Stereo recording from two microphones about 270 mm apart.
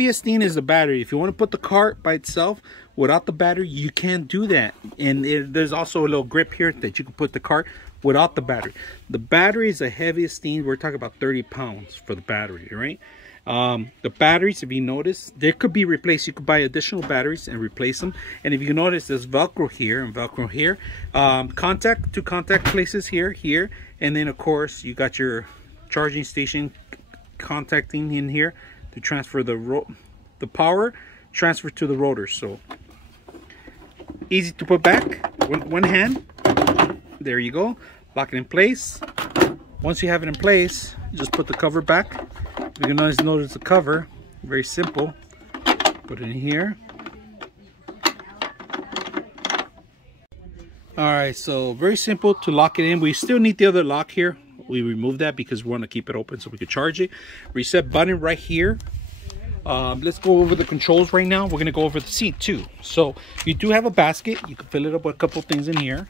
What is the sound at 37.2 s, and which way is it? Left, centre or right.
Speech, centre.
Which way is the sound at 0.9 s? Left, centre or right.
Centre.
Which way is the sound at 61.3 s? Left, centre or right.
Centre.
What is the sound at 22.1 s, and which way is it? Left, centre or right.
Speech, centre.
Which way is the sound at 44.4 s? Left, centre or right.
Centre.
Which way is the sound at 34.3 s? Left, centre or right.
Centre.